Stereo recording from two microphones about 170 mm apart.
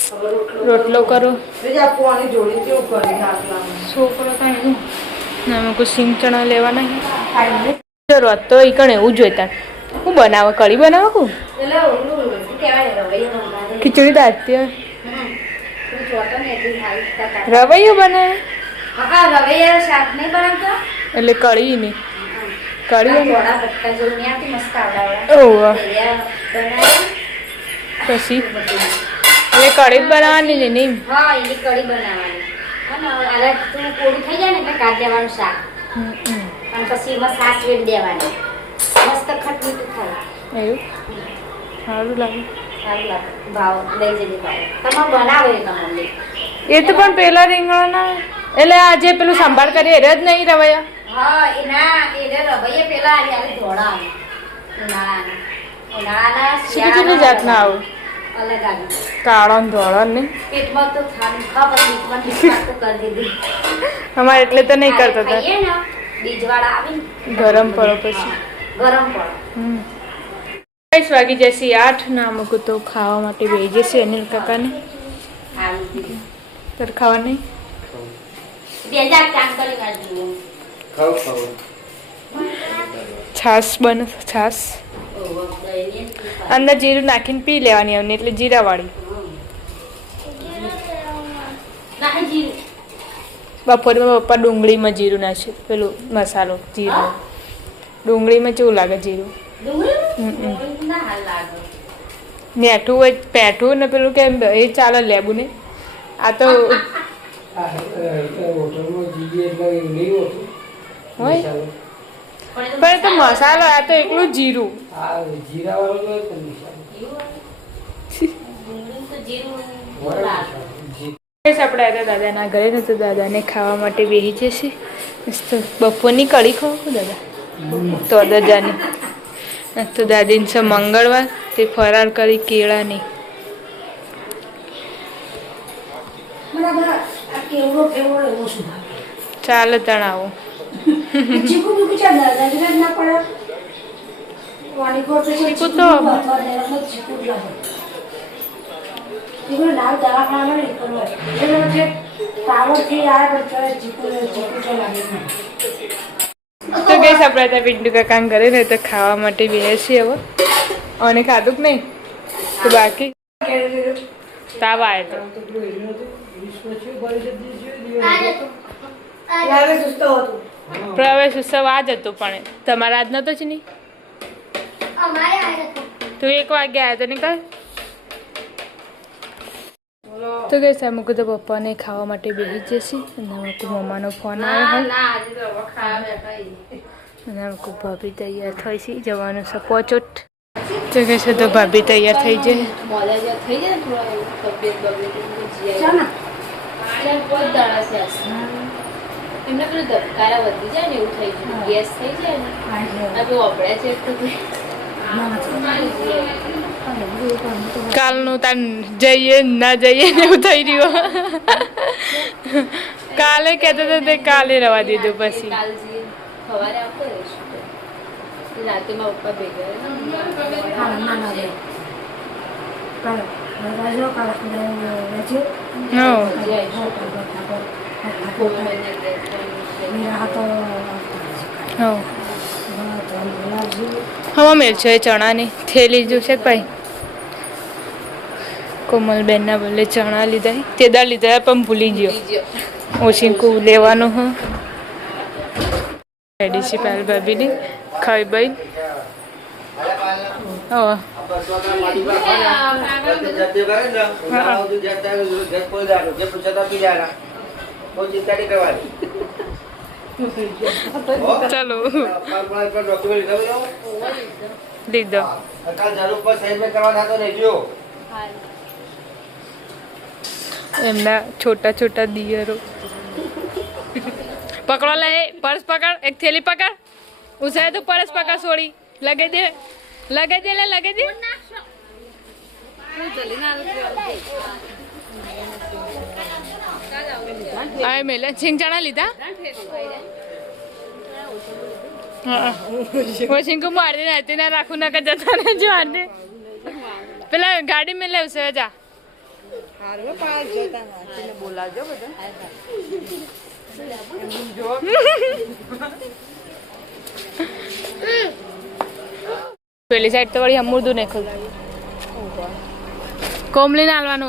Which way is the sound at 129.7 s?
5° left (ahead or behind).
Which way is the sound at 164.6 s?
10° right (ahead or behind).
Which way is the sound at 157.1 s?
5° right (ahead or behind).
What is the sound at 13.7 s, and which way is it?
A woman's voice, 15° right (ahead or behind).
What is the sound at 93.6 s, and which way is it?
A man's voice, 20° left (ahead or behind).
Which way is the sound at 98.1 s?
20° left (ahead or behind).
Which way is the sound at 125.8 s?
Centre (ahead or behind).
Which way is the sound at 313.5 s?
15° right (ahead or behind).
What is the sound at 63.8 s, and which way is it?
Speech, 10° left (ahead or behind).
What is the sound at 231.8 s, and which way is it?
Speech, centre (ahead or behind).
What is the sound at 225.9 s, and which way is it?
Speech, centre (ahead or behind).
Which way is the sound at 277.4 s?
15° left (ahead or behind).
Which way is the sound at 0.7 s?
25° left (ahead or behind).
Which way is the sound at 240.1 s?
10° left (ahead or behind).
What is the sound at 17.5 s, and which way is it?
Speech, 15° left (ahead or behind).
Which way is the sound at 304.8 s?
10° left (ahead or behind).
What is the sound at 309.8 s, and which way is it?
Speech, centre (ahead or behind).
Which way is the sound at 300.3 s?
50° right (ahead or behind).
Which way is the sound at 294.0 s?
30° left (ahead or behind).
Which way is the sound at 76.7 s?
35° left (ahead or behind).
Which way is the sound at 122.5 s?
20° left (ahead or behind).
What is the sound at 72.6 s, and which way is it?
Speech, 25° left (ahead or behind).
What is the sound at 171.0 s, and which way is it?
A woman's voice, 5° right (ahead or behind).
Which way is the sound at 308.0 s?
90° left.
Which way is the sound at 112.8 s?
15° left (ahead or behind).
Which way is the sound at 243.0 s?
15° right (ahead or behind).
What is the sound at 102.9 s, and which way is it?
A woman's voice, 5° left (ahead or behind).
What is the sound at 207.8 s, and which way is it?
Speech, 10° left (ahead or behind).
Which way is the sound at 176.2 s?
15° right (ahead or behind).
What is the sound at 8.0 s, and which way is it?
A woman's voice, 15° left (ahead or behind).